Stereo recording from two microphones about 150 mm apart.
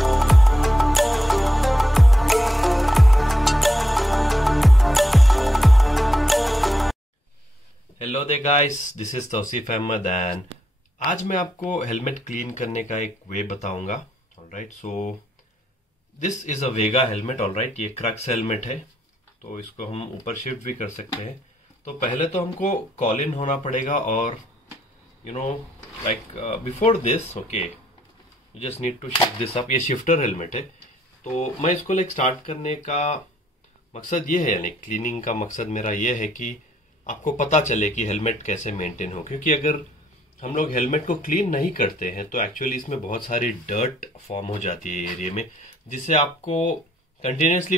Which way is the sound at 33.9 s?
60° left (ahead or behind).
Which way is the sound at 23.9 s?
60° left (ahead or behind).